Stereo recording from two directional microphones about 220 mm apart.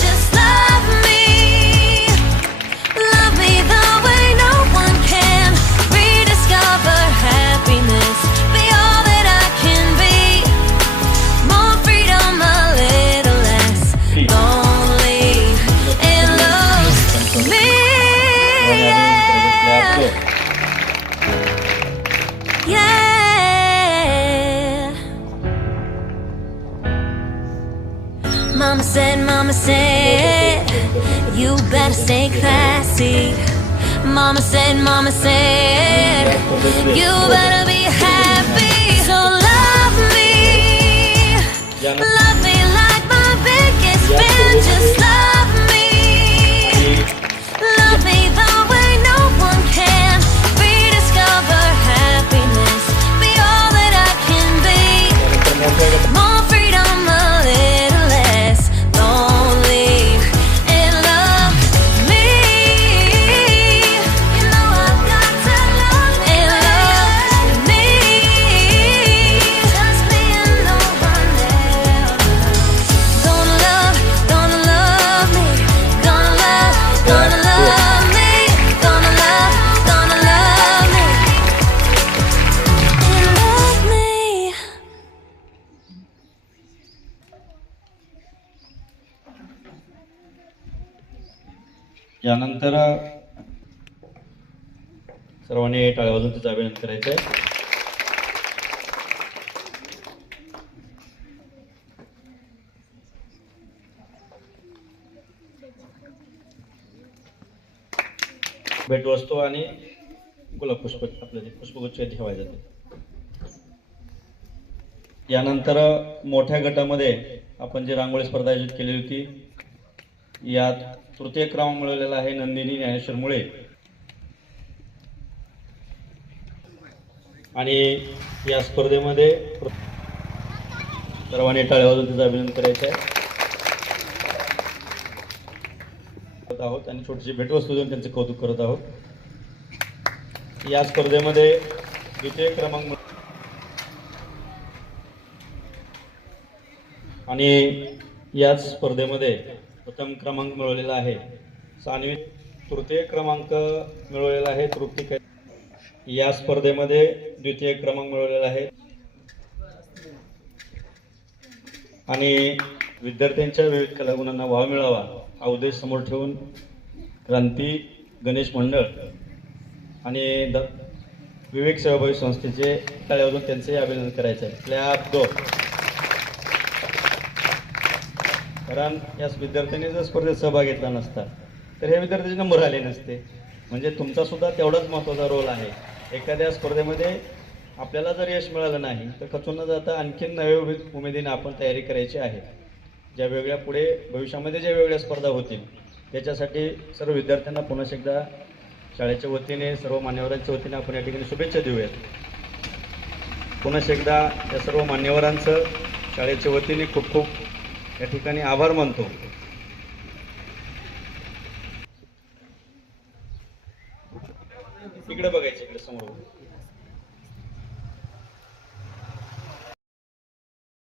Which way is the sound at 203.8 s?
Centre (ahead or behind).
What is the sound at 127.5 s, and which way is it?
A man's voice, 25° left (ahead or behind).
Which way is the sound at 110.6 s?
25° left (ahead or behind).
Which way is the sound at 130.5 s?
20° right (ahead or behind).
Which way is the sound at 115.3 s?
15° left (ahead or behind).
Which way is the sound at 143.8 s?
15° left (ahead or behind).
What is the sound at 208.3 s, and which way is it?
Speech, centre (ahead or behind).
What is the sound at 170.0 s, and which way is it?
Speech, 25° left (ahead or behind).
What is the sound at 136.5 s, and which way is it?
A man's voice, 20° left (ahead or behind).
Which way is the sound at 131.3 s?
20° left (ahead or behind).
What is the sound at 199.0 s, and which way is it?
Speech, centre (ahead or behind).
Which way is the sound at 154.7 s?
20° left (ahead or behind).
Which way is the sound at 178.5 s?
15° left (ahead or behind).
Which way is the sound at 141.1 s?
25° left (ahead or behind).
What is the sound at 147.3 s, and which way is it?
A man's voice, 25° left (ahead or behind).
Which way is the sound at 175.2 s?
30° left (ahead or behind).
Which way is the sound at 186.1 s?
15° left (ahead or behind).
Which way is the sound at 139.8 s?
20° left (ahead or behind).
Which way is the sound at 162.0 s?
30° left (ahead or behind).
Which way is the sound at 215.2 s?
25° left (ahead or behind).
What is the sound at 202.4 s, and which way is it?
Engine, 20° left (ahead or behind).